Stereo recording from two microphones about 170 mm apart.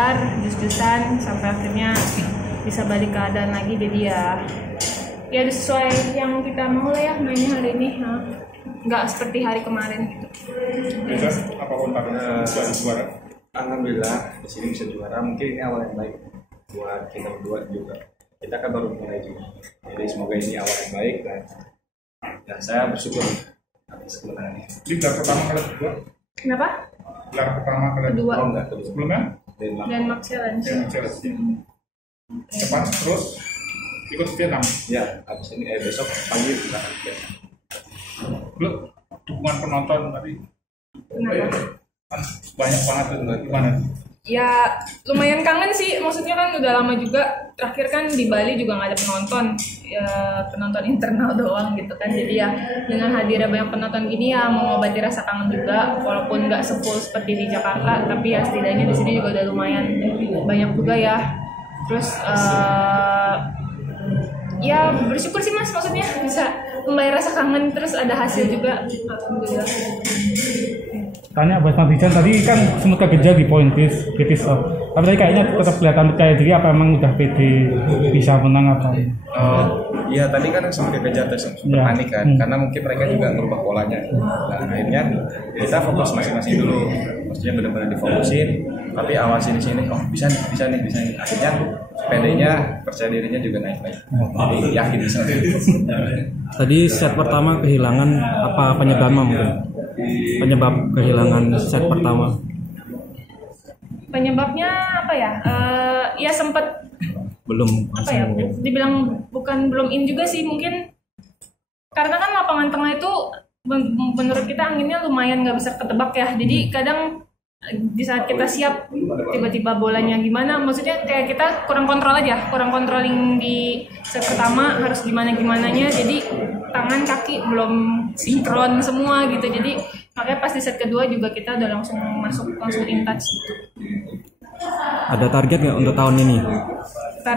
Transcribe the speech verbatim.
jus-jusan sampai akhirnya bisa balik keadaan lagi. Jadi ya ya sesuai yang kita mau lah ya mainnya hari ini, nah, nggak seperti hari kemarin. Bisa apa kontaknya bisa juara? Alhamdulillah di sini bisa juara. Mungkin ini awal yang baik buat kita berdua juga. Kita kan baru mulai juga. Jadi semoga ini awal yang baik dan ya saya bersyukur atas kemenangan ini. Ini gelar pertama kalian berdua? Kenapa? Gelar pertama kalian kedua? Oh enggak, kedua. Sebelumnya? Denmark. Denmark Challenge. Denmark Challenge. Hmm. Cepat terus ikut Vietnam. Ya, habis ini eh besok pagi kita akan Vietnam. Belum dukungan penonton tadi. Kenapa? Kan banyak banget itu gimana? Ya lumayan kangen sih, maksudnya kan udah lama juga. Terakhir kan di Bali juga nggak ada penonton, ya penonton internal doang gitu kan. Jadi ya dengan hadirnya banyak penonton gini ya mengobati rasa kangen juga, walaupun nggak sefull seperti di Jakarta, tapi ya setidaknya di sini juga udah lumayan banyak juga ya. Terus uh, ya bersyukur sih mas, maksudnya bisa membayar rasa kangen, terus ada hasil juga. Alhamdulillah. Tanya buat Mas Dijan, tadi kan sempat kekejar di poin bis, bis off. Tapi tadi kayaknya tetap kelihatan percaya diri, apa emang udah pede bisa menang apa? Uh, iya tadi kan sempat kekejar terus sempat panik kan, hmm. karena mungkin mereka juga merubah polanya. Nah akhirnya kita fokus masing-masing dulu, maksudnya benar-benar difokusin, tapi awasin di sini, oh bisa nih, bisa nih, bisa nih. Akhirnya pedenya, percaya dirinya juga naik-naik. Jadi yakin bisa. Tadi set pertama kehilangan apa penyebabnya mungkin? Penyebab kehilangan set pertama? Penyebabnya apa ya? Uh, ya sempat belum apa ya? Mungkin. Dibilang bukan belum in juga sih, mungkin karena kan lapangan tengah itu menurut kita anginnya lumayan nggak bisa ketebak ya. Jadi kadang di saat kita siap tiba-tiba bolanya gimana, maksudnya kayak kita kurang kontrol aja, kurang controlling di set pertama harus gimana-gimananya, jadi tangan kaki belum sinkron semua gitu. Jadi makanya pas di set kedua juga kita udah langsung masuk langsung in touch gitu. Ada target nggak untuk tahun ini?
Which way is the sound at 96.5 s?
25° left (ahead or behind).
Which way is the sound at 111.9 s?
Centre (ahead or behind).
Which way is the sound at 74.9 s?
45° right (ahead or behind).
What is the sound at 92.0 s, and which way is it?
A man's voice, 25° right (ahead or behind).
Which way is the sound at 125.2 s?
5° right (ahead or behind).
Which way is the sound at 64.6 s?
10° right (ahead or behind).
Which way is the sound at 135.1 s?
20° left (ahead or behind).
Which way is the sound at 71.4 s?
60° right (ahead or behind).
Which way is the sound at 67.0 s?
5° right (ahead or behind).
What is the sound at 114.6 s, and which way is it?
A woman's voice, 5° right (ahead or behind).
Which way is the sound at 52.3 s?
10° right (ahead or behind).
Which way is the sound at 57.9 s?
5° right (ahead or behind).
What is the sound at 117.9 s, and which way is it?
A woman's voice, 10° right (ahead or behind).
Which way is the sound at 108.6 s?
10° right (ahead or behind).